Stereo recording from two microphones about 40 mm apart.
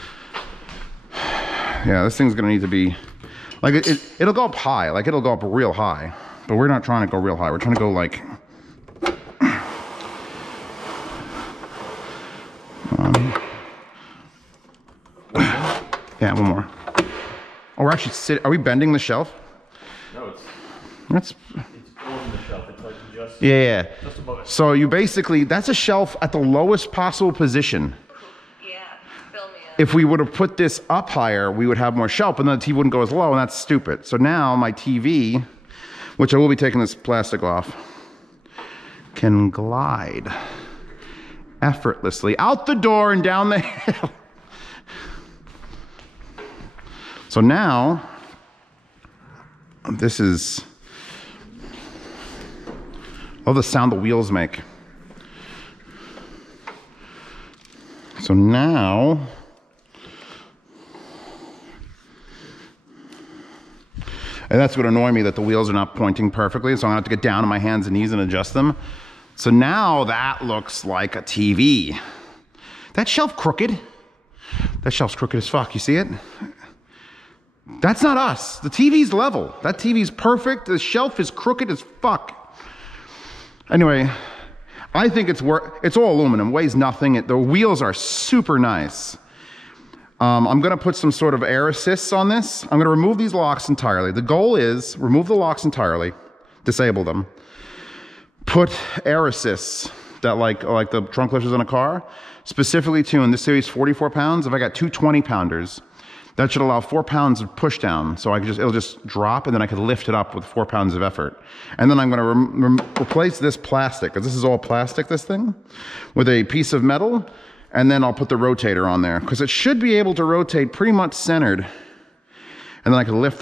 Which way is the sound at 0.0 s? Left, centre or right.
Centre.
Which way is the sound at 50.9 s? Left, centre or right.
Centre.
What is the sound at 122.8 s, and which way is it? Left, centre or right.
Speech, centre.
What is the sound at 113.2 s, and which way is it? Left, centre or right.
Speech, centre.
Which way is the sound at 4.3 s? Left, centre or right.
Centre.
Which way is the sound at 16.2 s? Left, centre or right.
Centre.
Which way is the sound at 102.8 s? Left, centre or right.
Centre.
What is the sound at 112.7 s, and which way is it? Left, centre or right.
Speech, left.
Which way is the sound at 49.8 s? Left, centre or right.
Centre.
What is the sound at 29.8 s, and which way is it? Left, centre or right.
A man's voice, centre.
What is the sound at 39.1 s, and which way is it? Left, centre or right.
A man's voice, centre.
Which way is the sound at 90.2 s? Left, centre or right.
Centre.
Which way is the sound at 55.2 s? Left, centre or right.
Centre.